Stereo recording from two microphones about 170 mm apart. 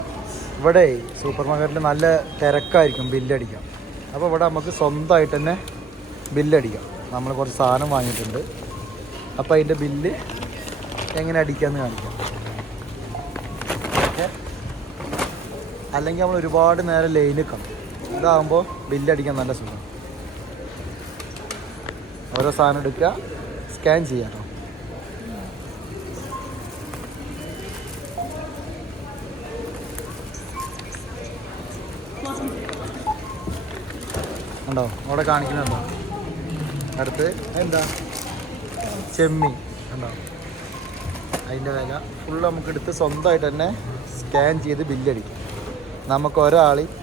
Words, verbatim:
ഇവിടെ സൂപ്പർ മാർക്കറ്റിൽ നല്ല തിരക്കായിരിക്കും ബില്ലടിക്കാം. അപ്പോൾ ഇവിടെ നമുക്ക് സ്വന്തമായിട്ട് തന്നെ ബില്ലടിക്കാം. നമ്മൾ കുറച്ച് സാധനം വാങ്ങിയിട്ടുണ്ട്. അപ്പോൾ അതിൻ്റെ ബില്ല് എങ്ങനെ അടിക്കാമെന്ന് കാണിക്കാം. ഓക്കെ, അല്ലെങ്കിൽ നമ്മൾ ഒരുപാട് നേരം ലൈനിൽ കാണും. ഇതാകുമ്പോൾ ബില്ലടിക്കാൻ നല്ല സുഖം. ഓരോ സാധനം എടുക്കുക, സ്കാൻ ചെയ്യാം. ഉണ്ടോ അവിടെ കാണിക്കുന്നുണ്ടോ? അടുത്ത് എന്താ ചെമ്മീൻ ഉണ്ടോ? അതിൻ്റെ വില ഫുള്ള് നമുക്കെടുത്ത് സ്വന്തമായിട്ട് തന്നെ സ്കാൻ ചെയ്ത് ബില്ലടിക്കും. നമുക്ക് ഒരാൾ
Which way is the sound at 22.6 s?
Centre (ahead or behind).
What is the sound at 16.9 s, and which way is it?
Speech, 5° right (ahead or behind).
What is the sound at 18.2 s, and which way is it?
Speech, centre (ahead or behind).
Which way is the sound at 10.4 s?
45° left (ahead or behind).